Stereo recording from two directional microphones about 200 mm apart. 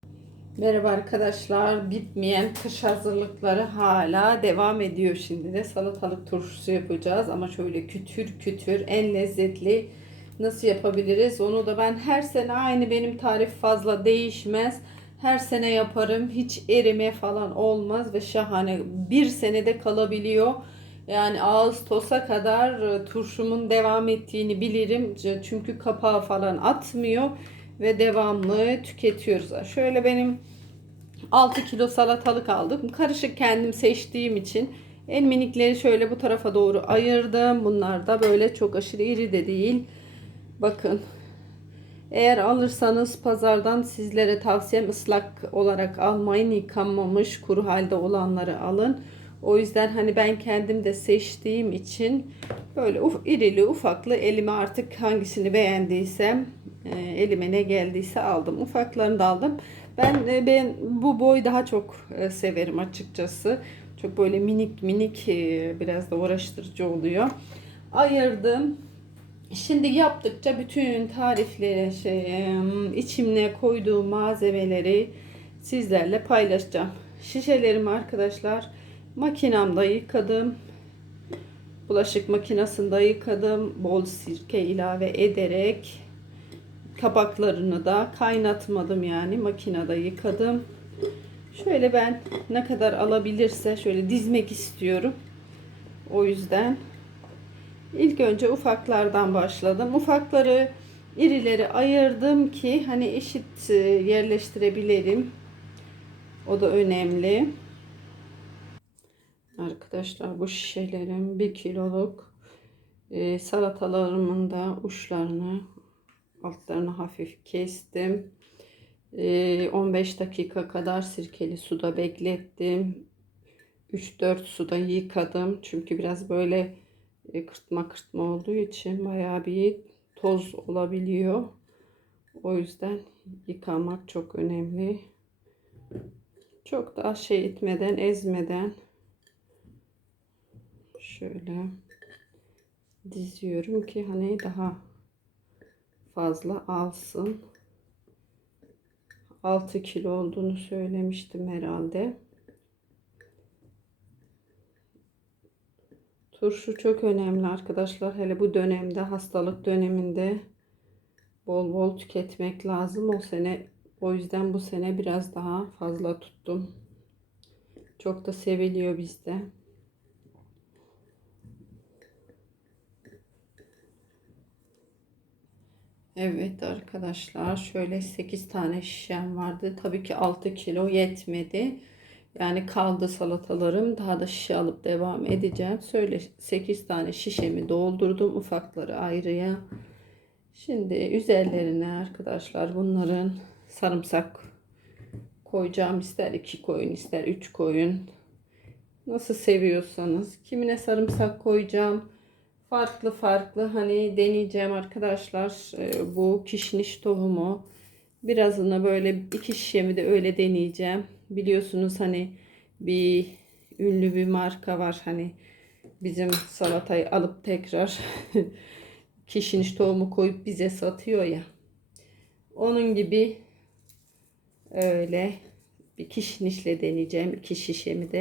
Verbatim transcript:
Merhaba arkadaşlar. Bitmeyen kış hazırlıkları hala devam ediyor. Şimdi de salatalık turşusu yapacağız. Ama şöyle kütür kütür, en lezzetli nasıl yapabiliriz? Onu da ben her sene aynı, benim tarif fazla değişmez. Her sene yaparım. Hiç erime falan olmaz ve şahane. Bir senede kalabiliyor. Yani Ağustos'a kadar turşumun devam ettiğini bilirim. Çünkü kapağı falan atmıyor ve devamlı tüketiyoruz. Şöyle benim altı kilo salatalık aldım. Karışık kendim seçtiğim için en minikleri şöyle bu tarafa doğru ayırdım. Bunlar da böyle çok aşırı iri de değil. Bakın, eğer alırsanız pazardan sizlere tavsiyem ıslak olarak almayın. Yıkanmamış, kuru halde olanları alın. O yüzden hani ben kendim de seçtiğim için böyle uf, irili ufaklı elime artık hangisini beğendiysem, e, elime ne geldiyse aldım. Ufaklarını da aldım. Ben e, ben bu boy daha çok e, severim açıkçası. Çok böyle minik minik, e, biraz da uğraştırıcı oluyor. Ayırdım. Şimdi yaptıkça bütün tarifleri, şey, içimine koyduğum malzemeleri sizlerle paylaşacağım. Şişelerimi arkadaşlar makinamda yıkadım. Bulaşık makinesinde yıkadım. Bol sirke ilave ederek kapaklarını da kaynatmadım, yani makinede yıkadım. Şöyle ben ne kadar alabilirse şöyle dizmek istiyorum. O yüzden ilk önce ufaklardan başladım. Ufakları irileri ayırdım ki hani eşit yerleştirebilirim. O da önemli. Arkadaşlar bu şişelerim bir kiloluk e, salatalarımın da uçlarını, altlarını hafif kestim. E, on beş dakika kadar sirkeli suda beklettim. üç dört suda yıkadım. Çünkü biraz böyle e, kırtma kırtma olduğu için bayağı bir toz olabiliyor. O yüzden yıkamak çok önemli. Çok da şey etmeden, ezmeden şöyle diziyorum ki hani daha fazla alsın. altı kilo olduğunu söylemiştim herhalde. Turşu çok önemli arkadaşlar. Hele bu dönemde, hastalık döneminde bol bol tüketmek lazım. O sene, o yüzden bu sene biraz daha fazla tuttum. Çok da seviliyor bizde. Evet arkadaşlar, şöyle sekiz tane şişem vardı. Tabii ki altı kilo yetmedi. Yani kaldı salatalarım. Daha da şişe alıp devam edeceğim. Şöyle sekiz tane şişemi doldurdum. Ufakları ayrıya. Şimdi üzerlerine arkadaşlar bunların sarımsak koyacağım. İster iki koyun, ister üç koyun. Nasıl seviyorsanız. Kimine sarımsak koyacağım. Farklı farklı hani deneyeceğim arkadaşlar. Bu kişniş tohumu. Birazını böyle iki şişemi de öyle deneyeceğim. Biliyorsunuz hani bir ünlü bir marka var. Hani bizim salatayı alıp tekrar kişniş tohumu koyup bize satıyor ya. Onun gibi öyle bir kişnişle deneyeceğim. İki şişemi de.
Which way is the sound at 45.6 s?
35° right (ahead or behind).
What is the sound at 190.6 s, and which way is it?
Speech, 30° right (ahead or behind).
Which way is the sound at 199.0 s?
35° right (ahead or behind).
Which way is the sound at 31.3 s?
30° right (ahead or behind).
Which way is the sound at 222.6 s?
40° right (ahead or behind).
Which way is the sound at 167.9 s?
30° right (ahead or behind).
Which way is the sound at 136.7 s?
30° right (ahead or behind).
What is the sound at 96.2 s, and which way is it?
A woman's voice, 35° right (ahead or behind).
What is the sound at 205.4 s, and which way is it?
Speech, 35° right (ahead or behind).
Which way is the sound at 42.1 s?
25° right (ahead or behind).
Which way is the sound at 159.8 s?
30° right (ahead or behind).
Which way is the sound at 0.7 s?
40° right (ahead or behind).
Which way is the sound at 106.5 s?
35° right (ahead or behind).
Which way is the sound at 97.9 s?
35° right (ahead or behind).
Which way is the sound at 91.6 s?
35° right (ahead or behind).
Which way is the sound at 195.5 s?
35° right (ahead or behind).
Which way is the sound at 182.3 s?
30° right (ahead or behind).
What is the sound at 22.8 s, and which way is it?
Speech, 35° right (ahead or behind).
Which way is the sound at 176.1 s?
30° right (ahead or behind).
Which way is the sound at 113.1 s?
30° right (ahead or behind).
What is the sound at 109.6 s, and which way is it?
Speech, 25° right (ahead or behind).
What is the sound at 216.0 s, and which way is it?
Cutlery, 40° right (ahead or behind).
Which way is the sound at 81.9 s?
35° right (ahead or behind).